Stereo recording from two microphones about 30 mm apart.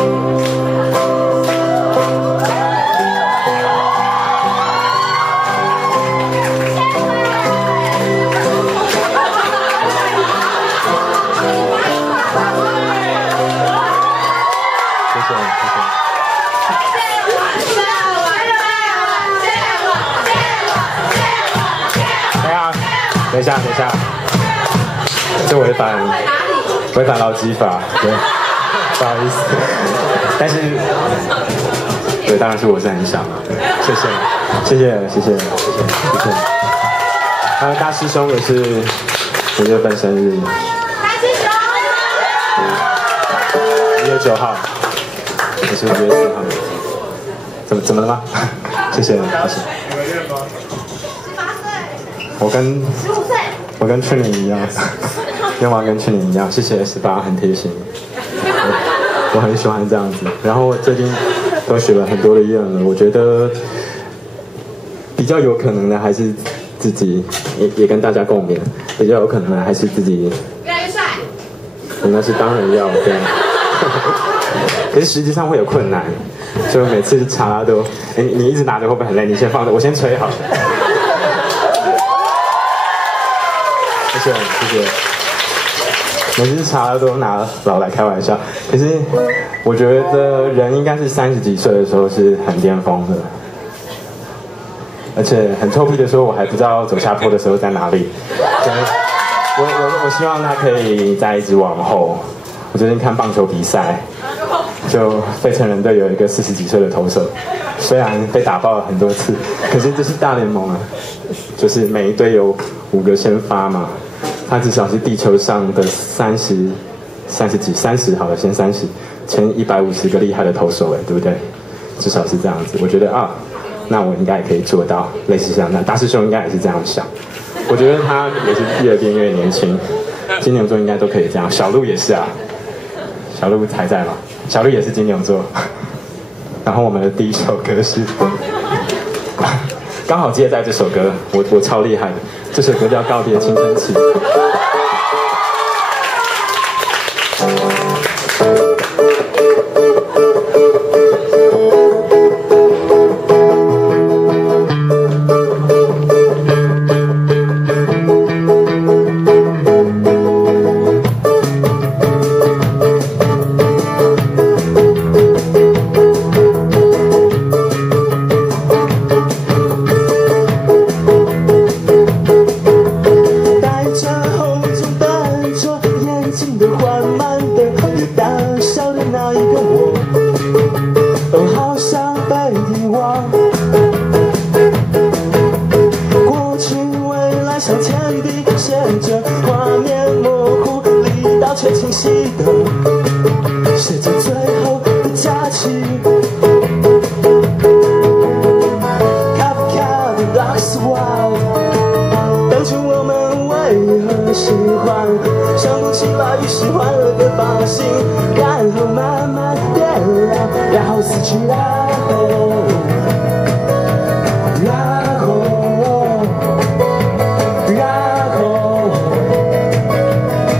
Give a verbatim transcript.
等一下，等一下，这违反违反劳基法，对，不好意思。但是，对，当然是我是很想啊，谢谢，谢谢，谢谢，谢谢，谢谢。还有大师兄也是五月份生日，大师兄，五月九号，也是五月四号。怎么怎么了吗？谢谢，谢谢。我跟我跟去年一样，愿望跟去年一样。谢谢十八，很贴心我，我很喜欢这样子。然后我最近都许了很多的愿了，我觉得比较有可能的还是自己也也跟大家共勉，比较有可能的还是自己越来越帅。那是当然要这样，可是实际上会有困难，就每次查都，哎，你一直拿着会不会很累？你先放着，我先吹好了。谢谢，谢谢。每次查都拿老来开玩笑，可是我觉得人应该是三十几岁的时候是很巅峰的，而且很臭屁的说，我还不知道走下坡的时候在哪里。我我我希望他可以再一直往后。我最近看棒球比赛，就费城人队有一个四十几岁的投手，虽然被打爆了很多次，可是这是大联盟啊，就是每一队有五个先发嘛。他至少是地球上的三十、三十几、三十好了，先三十，前一百五十个厉害的投手，哎，对不对？至少是这样子。我觉得啊，那我应该也可以做到类似这样。那大师兄应该也是这样想。我觉得他也是越变越年轻，金牛座应该都可以这样。小鹿也是啊，小鹿还在吗？小鹿也是金牛座。然后我们的第一首歌是，刚好接在这首歌，我我超厉害的。这首歌叫《告别青春期》。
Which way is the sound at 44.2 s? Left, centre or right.
Centre.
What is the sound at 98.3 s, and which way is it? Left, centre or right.
Crowd, centre.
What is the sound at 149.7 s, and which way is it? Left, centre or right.
Music, right.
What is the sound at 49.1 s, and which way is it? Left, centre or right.
Speech, centre.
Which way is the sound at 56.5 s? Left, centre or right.
Right.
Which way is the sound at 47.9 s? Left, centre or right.
Centre.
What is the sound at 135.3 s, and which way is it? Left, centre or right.
Speech, centre.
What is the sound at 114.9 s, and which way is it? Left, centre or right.
A man's voice, right.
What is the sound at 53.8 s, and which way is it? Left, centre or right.
A man's voice, right.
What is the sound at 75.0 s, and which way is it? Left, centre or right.
Speech, right.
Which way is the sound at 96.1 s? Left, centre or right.
Centre.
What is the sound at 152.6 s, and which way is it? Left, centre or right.
Music, centre.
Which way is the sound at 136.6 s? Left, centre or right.
Right.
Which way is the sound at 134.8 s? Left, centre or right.
Right.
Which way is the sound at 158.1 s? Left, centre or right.
Right.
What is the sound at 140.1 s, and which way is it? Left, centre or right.
Speech, right.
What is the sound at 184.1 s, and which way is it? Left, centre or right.
Music, centre.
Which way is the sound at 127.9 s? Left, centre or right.
Centre.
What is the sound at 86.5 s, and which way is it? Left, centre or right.
Speech, right.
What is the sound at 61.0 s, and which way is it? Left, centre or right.
A man's voice, centre.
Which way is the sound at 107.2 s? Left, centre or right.
Centre.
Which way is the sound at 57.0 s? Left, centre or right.
Centre.